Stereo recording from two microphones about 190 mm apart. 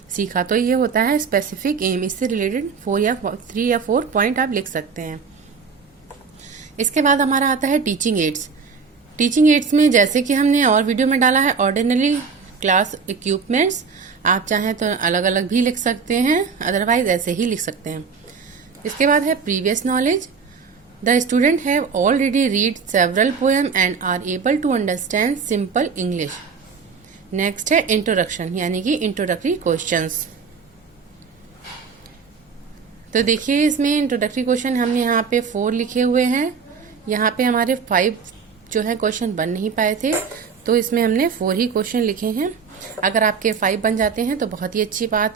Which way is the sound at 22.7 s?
40° right (ahead or behind).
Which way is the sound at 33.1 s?
40° right (ahead or behind).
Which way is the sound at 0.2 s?
45° right (ahead or behind).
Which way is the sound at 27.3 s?
40° right (ahead or behind).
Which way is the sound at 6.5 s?
40° right (ahead or behind).